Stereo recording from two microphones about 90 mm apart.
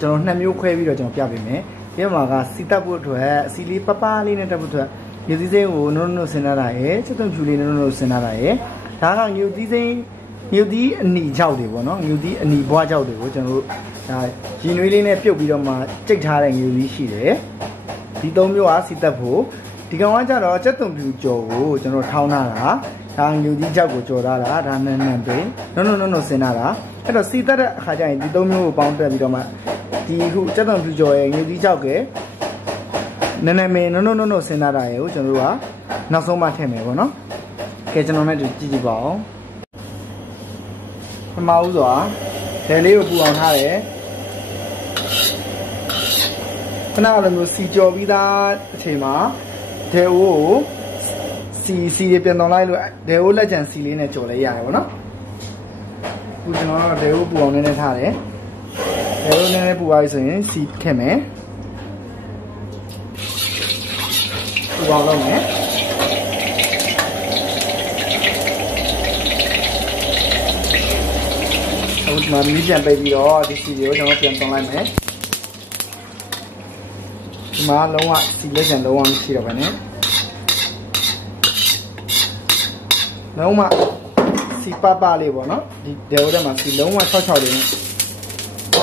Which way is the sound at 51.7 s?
15° left (ahead or behind).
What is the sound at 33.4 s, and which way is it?
A man's voice, 35° left (ahead or behind).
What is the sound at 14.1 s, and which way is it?
A man's voice, 20° left (ahead or behind).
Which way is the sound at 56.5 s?
20° left (ahead or behind).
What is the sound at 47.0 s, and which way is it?
Speech, 20° left (ahead or behind).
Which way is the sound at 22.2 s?
20° left (ahead or behind).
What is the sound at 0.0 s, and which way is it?
A man's voice, 20° left (ahead or behind).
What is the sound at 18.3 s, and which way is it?
A man's voice, 25° left (ahead or behind).